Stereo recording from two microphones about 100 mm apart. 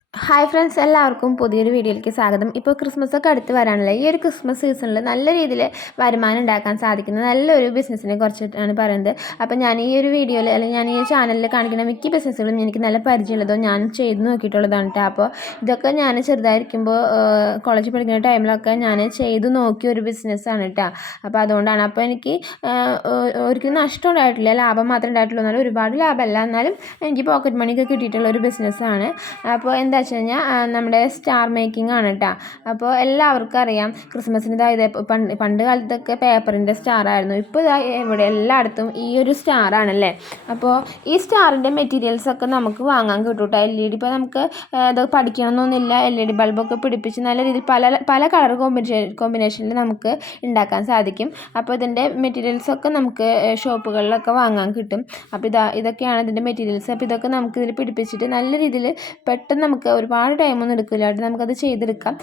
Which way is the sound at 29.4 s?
25° left (ahead or behind).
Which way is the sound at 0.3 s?
40° left (ahead or behind).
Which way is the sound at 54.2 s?
40° left (ahead or behind).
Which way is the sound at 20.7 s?
35° left (ahead or behind).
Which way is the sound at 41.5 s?
20° left (ahead or behind).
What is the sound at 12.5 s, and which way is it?
A woman's voice, 35° left (ahead or behind).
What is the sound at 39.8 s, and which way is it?
Speech, 20° left (ahead or behind).